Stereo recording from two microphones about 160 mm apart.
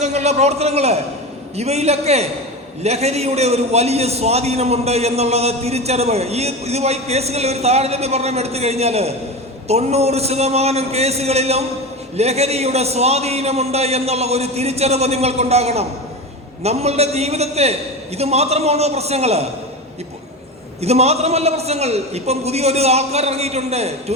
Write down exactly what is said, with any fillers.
പ്രവർത്തനങ്ങൾ ഇവയിലൊക്കെ ലഹരിയുടെ ഒരു വലിയ സ്വാധീനമുണ്ട് എന്നുള്ളത് തിരിച്ചറിവ്. ഈ ഇതുമായി കേസുകളിൽ ഒരു താരതമ്യ പഠനം എടുത്തു കഴിഞ്ഞാൽ തൊണ്ണൂറ് ശതമാനം കേസുകളിലും ലഹരിയുടെ സ്വാധീനമുണ്ട് എന്നുള്ള ഒരു തിരിച്ചറിവ് നിങ്ങൾക്കുണ്ടാകണം. നമ്മളുടെ ജീവിതത്തെ ഇത് മാത്രമാണോ പ്രശ്നങ്ങൾ? ഇപ്പൊ ഇത് മാത്രമല്ല പ്രശ്നങ്ങൾ. ഇപ്പം പുതിയൊരു ആൾക്കാർ ഇറങ്ങിയിട്ടുണ്ട്.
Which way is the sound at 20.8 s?
40° right (ahead or behind).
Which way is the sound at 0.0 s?
45° right (ahead or behind).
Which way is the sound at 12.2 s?
40° right (ahead or behind).